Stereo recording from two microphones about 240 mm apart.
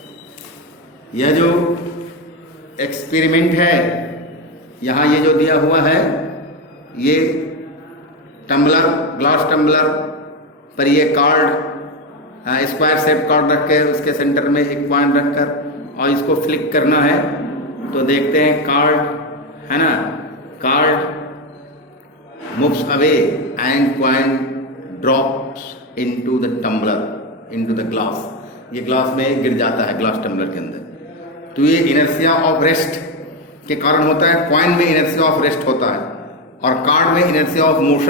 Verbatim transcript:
यह जो एक्सपेरिमेंट है, यहाँ ये जो दिया हुआ है, ये टम्बलर, ग्लास टम्बलर पर ये कार्ड, स्क्वायर शेप कार्ड रख के उसके सेंटर में एक पॉइंट रखकर और इसको फ्लिक करना है। तो देखते हैं कार्ड है ना, card moves away and point drops into the tumbler, into the glass. ये ग्लास में गिर जाता है, ग्लास टम्बलर के अंदर। तो ये इनर्शिया ऑफ रेस्ट के कारण होता है। पॉइंट में इनर्शिया ऑफ रेस्ट होता है और कार्ड में इनर्शिया ऑफ मोशन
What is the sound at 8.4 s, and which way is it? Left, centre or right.
A man's voice, left.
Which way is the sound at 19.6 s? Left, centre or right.
Left.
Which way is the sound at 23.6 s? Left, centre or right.
Left.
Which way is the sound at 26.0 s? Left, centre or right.
Left.